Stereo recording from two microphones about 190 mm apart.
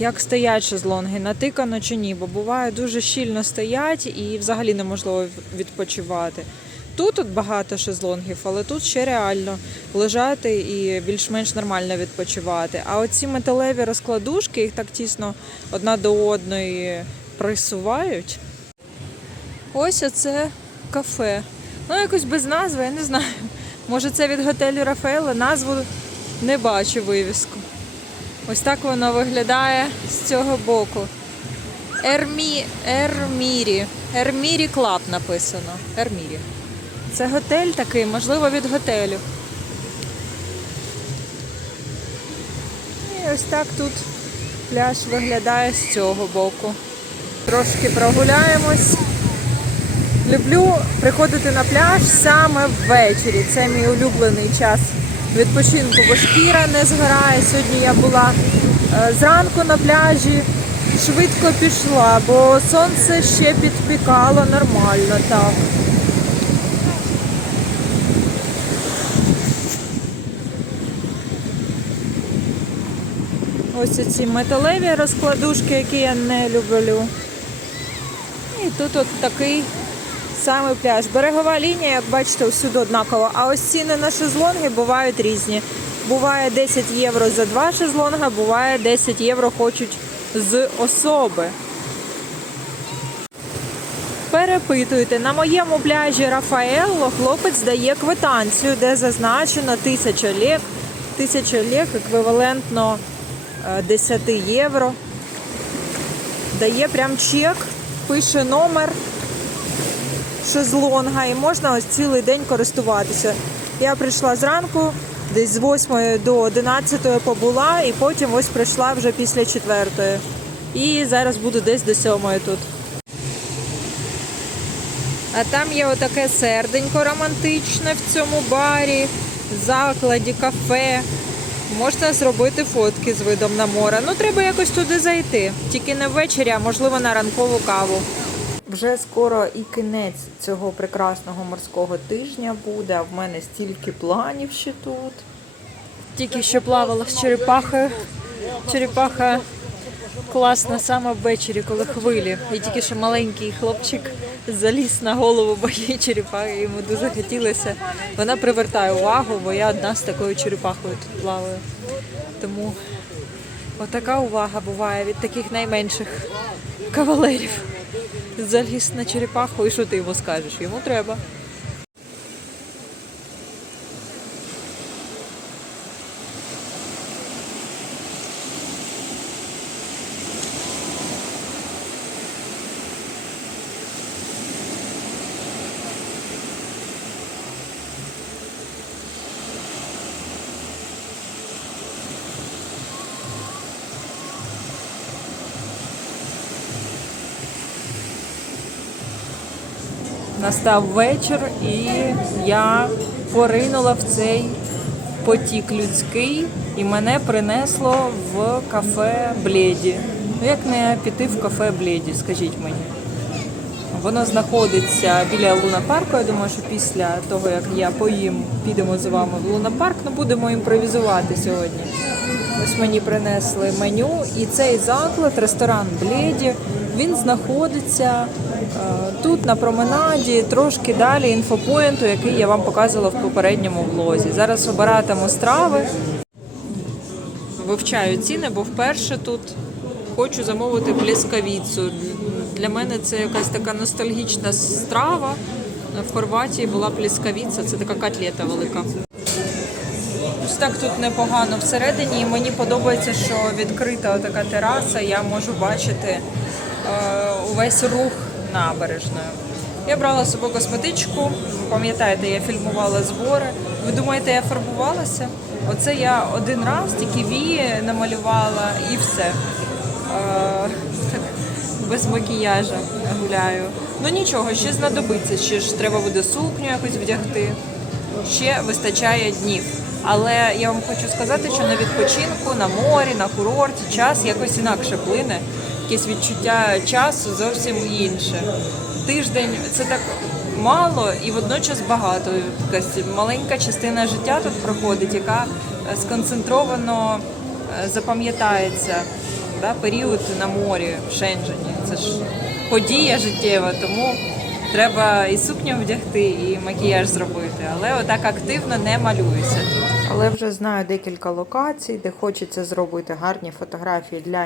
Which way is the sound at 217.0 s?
5° right (ahead or behind).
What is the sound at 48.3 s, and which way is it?
Speech, 15° right (ahead or behind).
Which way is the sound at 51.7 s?
15° right (ahead or behind).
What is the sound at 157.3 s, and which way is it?
Speech, 5° right (ahead or behind).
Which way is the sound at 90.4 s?
10° right (ahead or behind).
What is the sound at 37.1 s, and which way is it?
Speech, 10° right (ahead or behind).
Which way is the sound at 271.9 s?
5° right (ahead or behind).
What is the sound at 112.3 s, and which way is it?
Speech, 15° right (ahead or behind).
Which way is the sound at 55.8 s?
45° right (ahead or behind).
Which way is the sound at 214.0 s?
5° right (ahead or behind).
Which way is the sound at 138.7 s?
20° left (ahead or behind).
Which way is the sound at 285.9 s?
5° right (ahead or behind).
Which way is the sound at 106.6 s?
10° right (ahead or behind).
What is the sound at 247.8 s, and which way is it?
A woman's voice, centre (ahead or behind).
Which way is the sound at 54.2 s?
15° right (ahead or behind).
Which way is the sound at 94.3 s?
5° right (ahead or behind).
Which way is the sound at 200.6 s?
10° right (ahead or behind).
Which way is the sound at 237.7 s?
5° right (ahead or behind).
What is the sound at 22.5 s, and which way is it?
Speech, 5° right (ahead or behind).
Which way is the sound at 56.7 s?
20° right (ahead or behind).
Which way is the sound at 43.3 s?
15° right (ahead or behind).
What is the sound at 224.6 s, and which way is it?
Speech, 15° right (ahead or behind).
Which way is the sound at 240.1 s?
5° right (ahead or behind).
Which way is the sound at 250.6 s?
Centre (ahead or behind).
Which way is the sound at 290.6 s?
5° right (ahead or behind).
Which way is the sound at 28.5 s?
5° right (ahead or behind).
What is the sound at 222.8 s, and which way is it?
Speech, 15° right (ahead or behind).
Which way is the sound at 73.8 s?
15° right (ahead or behind).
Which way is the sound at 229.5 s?
15° right (ahead or behind).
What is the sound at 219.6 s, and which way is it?
Speech, 15° right (ahead or behind).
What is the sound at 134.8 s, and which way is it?
Speech, 5° right (ahead or behind).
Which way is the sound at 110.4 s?
15° right (ahead or behind).